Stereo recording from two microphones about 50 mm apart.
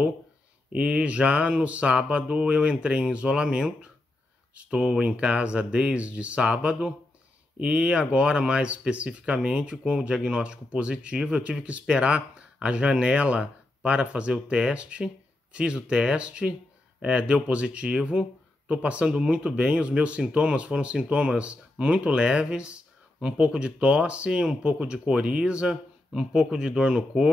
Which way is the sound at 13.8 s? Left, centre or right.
Right.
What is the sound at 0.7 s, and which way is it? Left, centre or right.
Speech, right.